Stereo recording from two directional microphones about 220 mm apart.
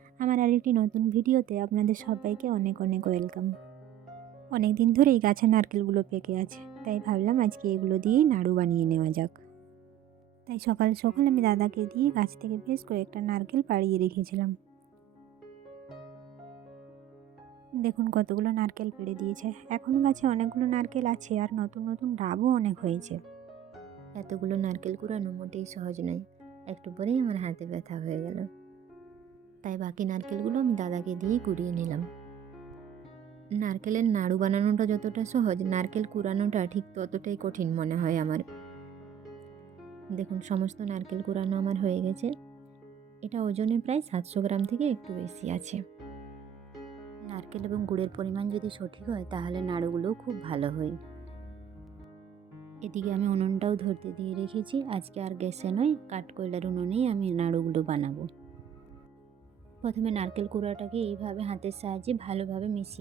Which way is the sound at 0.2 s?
35° right (ahead or behind).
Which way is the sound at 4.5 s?
45° right (ahead or behind).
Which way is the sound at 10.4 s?
45° right (ahead or behind).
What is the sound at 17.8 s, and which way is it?
A woman's voice, 45° right (ahead or behind).